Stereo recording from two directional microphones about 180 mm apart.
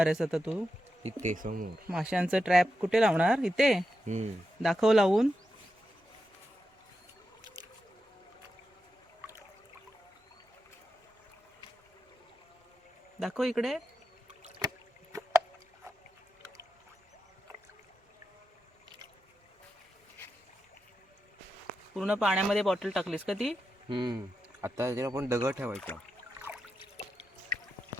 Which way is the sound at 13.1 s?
Centre (ahead or behind).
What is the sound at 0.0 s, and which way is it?
Speech, 5° right (ahead or behind).